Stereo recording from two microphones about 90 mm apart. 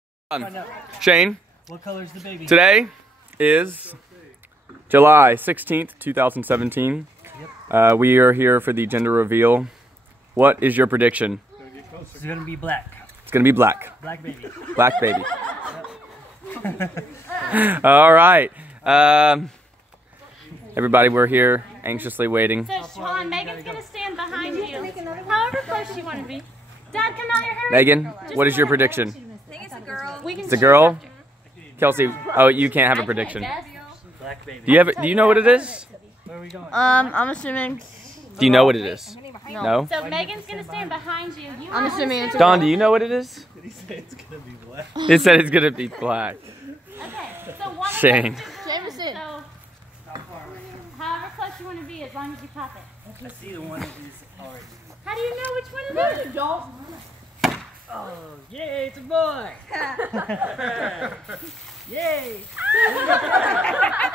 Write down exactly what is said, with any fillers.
Shane, what color is the baby? Today is July sixteenth, two thousand seventeen. Yep. Uh, we are here for the gender reveal. What is your prediction? It's going to be black. It's going to be black. Black baby. Black baby. Yep. All right. Um, everybody, we're here anxiously waiting. So, Sean, Megan's going to stand behind you. However close you want to be. Dad, come out your hair. Megan, what is your prediction? I think it's a girl. It's a girl? Kelsey, oh, you can't have a prediction. Do you have? Do you know what it is? Where are we going? Um, I'm assuming. Do you know what it is? No. no? So Megan's gonna stand behind you. you I'm assuming it's. Dawn, do you know what it is? Did he say it's gonna be black? It said it's gonna be black. Okay. So one Shane. Jameson. So, however close you want to be, as long as you pop it. I see the one that is already. How do you know which one it is? You don't. Oh, yay, it's a boy! Yay!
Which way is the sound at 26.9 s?
10° left (ahead or behind).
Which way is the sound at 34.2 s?
Centre (ahead or behind).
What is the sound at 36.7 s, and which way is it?
Speech, 10° left (ahead or behind).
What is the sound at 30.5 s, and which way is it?
Speech, 30° right (ahead or behind).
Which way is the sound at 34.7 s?
15° right (ahead or behind).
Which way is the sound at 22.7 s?
Centre (ahead or behind).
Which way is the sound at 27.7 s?
25° right (ahead or behind).